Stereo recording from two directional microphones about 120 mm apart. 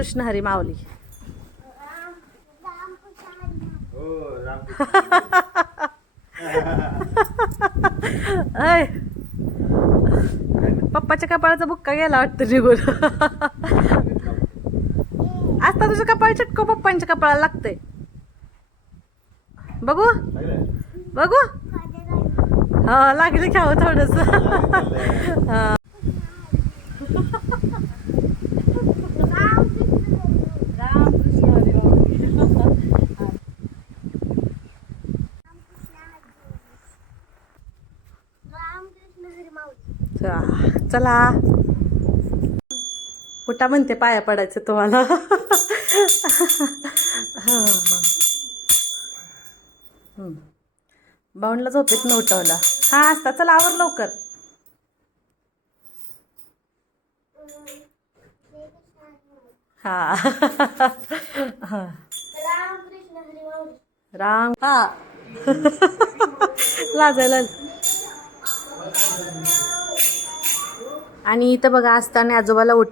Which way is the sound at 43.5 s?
20° left (ahead or behind).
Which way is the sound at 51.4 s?
20° left (ahead or behind).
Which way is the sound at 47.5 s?
10° left (ahead or behind).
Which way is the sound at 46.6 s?
20° left (ahead or behind).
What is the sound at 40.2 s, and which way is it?
Speech, centre (ahead or behind).